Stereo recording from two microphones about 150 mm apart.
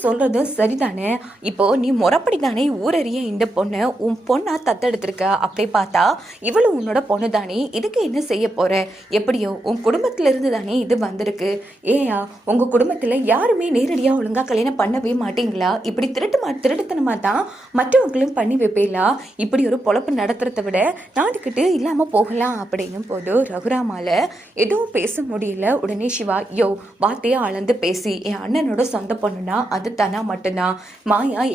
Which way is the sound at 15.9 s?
Centre (ahead or behind).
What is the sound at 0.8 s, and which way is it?
A woman's voice, 10° right (ahead or behind).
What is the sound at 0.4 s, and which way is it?
A woman's voice, 15° left (ahead or behind).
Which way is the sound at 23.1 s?
10° right (ahead or behind).